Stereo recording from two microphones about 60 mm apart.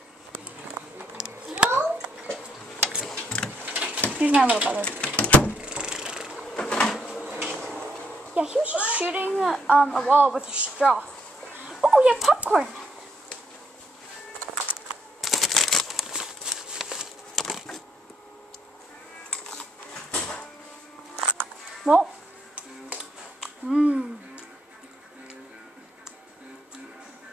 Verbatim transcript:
Here's my little brother. Yeah, he was just shooting um, a wall with a straw. Oh, yeah, popcorn. Well, mmm.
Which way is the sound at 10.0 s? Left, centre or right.
Right.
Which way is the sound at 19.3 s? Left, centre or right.
Centre.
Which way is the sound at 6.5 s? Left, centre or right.
Centre.